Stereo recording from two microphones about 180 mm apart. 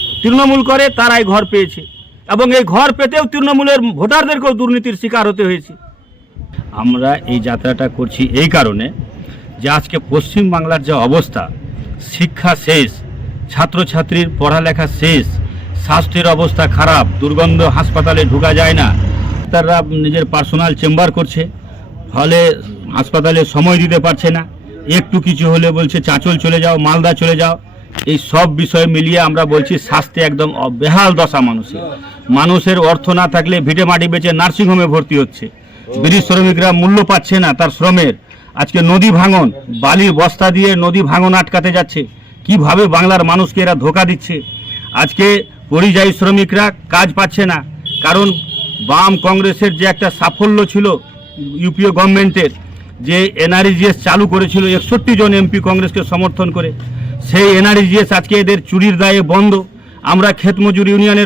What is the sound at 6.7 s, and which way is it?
A man's voice, 10° right (ahead or behind).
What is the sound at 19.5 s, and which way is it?
A man's voice, 20° right (ahead or behind).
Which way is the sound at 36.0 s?
20° right (ahead or behind).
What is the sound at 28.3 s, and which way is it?
A man's voice, 10° right (ahead or behind).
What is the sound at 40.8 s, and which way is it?
A man's voice, 10° right (ahead or behind).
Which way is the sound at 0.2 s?
10° right (ahead or behind).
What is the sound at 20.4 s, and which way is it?
A man's voice, 15° right (ahead or behind).